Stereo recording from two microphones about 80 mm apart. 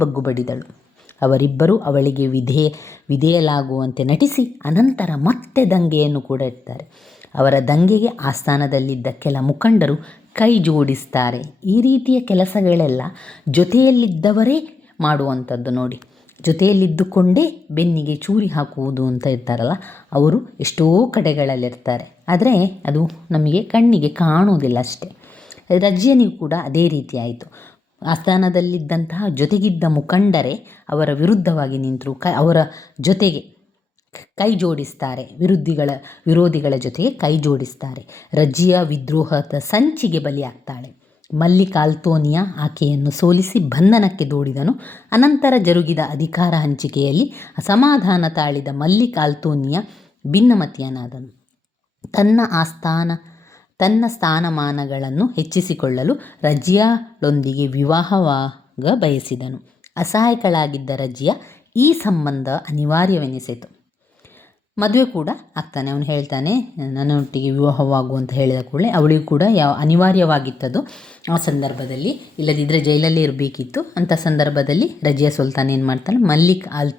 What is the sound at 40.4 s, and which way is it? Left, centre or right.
A woman's voice, left.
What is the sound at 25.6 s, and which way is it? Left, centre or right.
Speech, left.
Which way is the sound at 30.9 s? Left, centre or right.
Left.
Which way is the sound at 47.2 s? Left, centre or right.
Left.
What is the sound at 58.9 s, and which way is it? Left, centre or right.
Speech, left.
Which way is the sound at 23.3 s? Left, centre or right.
Centre.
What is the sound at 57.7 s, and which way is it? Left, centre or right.
Speech, left.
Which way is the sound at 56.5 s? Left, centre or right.
Left.